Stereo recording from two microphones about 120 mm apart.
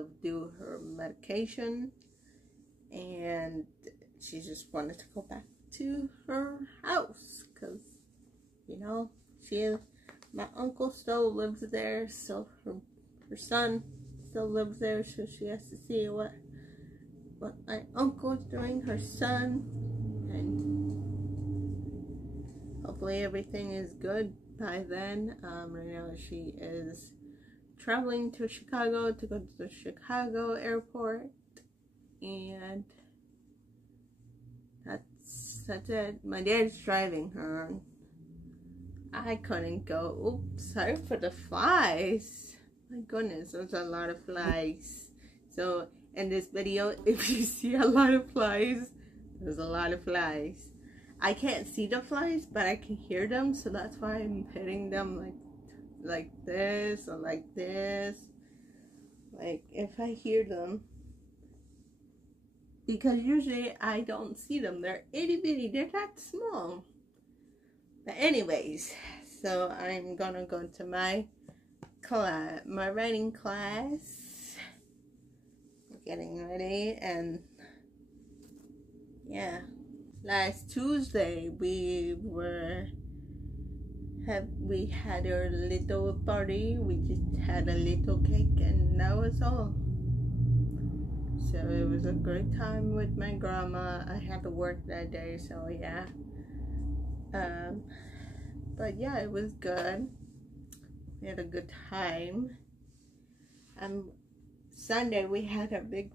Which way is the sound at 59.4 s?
20° right (ahead or behind).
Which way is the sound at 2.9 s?
15° right (ahead or behind).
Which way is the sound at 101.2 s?
10° right (ahead or behind).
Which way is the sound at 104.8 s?
10° right (ahead or behind).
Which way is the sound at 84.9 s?
10° right (ahead or behind).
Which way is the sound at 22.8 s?
10° right (ahead or behind).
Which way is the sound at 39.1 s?
5° right (ahead or behind).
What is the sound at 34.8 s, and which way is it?
Speech, 15° right (ahead or behind).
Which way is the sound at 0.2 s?
10° right (ahead or behind).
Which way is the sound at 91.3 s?
10° right (ahead or behind).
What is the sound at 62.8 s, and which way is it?
Speech, 25° right (ahead or behind).